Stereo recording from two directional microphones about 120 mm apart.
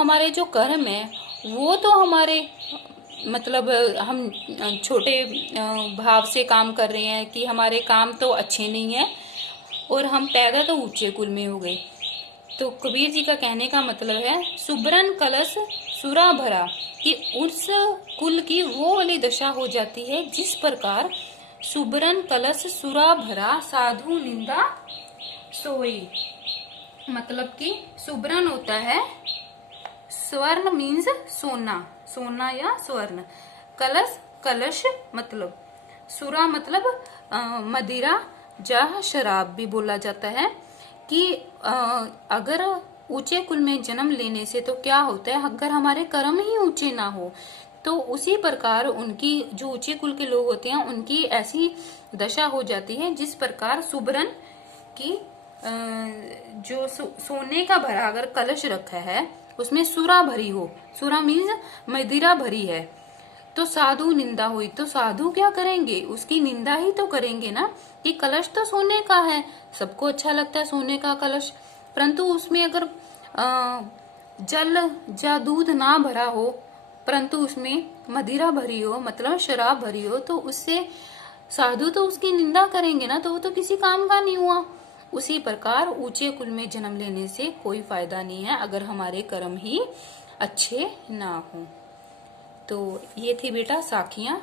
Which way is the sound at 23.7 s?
45° right (ahead or behind).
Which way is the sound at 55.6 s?
40° right (ahead or behind).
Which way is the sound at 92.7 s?
60° right (ahead or behind).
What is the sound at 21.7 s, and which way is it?
A woman's voice, 80° right.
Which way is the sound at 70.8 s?
40° right (ahead or behind).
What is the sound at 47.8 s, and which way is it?
A woman's voice, 35° right (ahead or behind).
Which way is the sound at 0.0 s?
50° right (ahead or behind).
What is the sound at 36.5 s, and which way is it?
A woman's voice, 30° right (ahead or behind).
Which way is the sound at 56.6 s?
15° right (ahead or behind).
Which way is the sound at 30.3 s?
20° right (ahead or behind).